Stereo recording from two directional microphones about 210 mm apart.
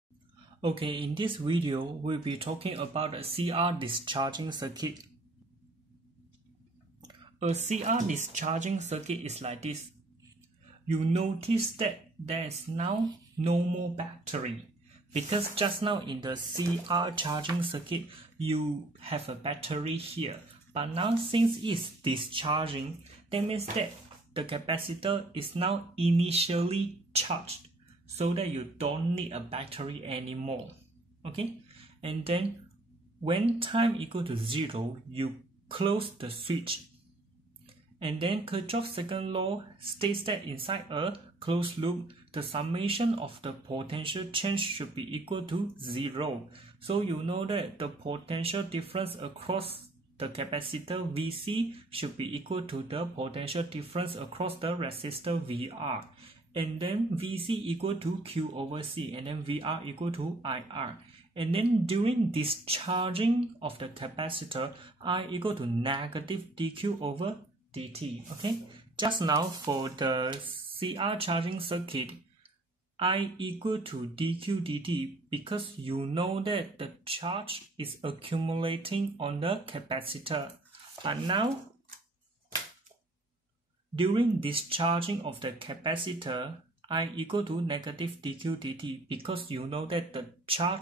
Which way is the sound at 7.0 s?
25° right (ahead or behind).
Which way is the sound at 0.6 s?
25° right (ahead or behind).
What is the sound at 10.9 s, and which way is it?
Speech, 30° right (ahead or behind).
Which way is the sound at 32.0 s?
25° right (ahead or behind).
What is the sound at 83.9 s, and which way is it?
Speech, 25° right (ahead or behind).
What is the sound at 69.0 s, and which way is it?
Speech, 20° right (ahead or behind).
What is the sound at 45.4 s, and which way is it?
Speech, 25° right (ahead or behind).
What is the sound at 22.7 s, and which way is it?
Speech, 25° right (ahead or behind).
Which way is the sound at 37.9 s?
25° right (ahead or behind).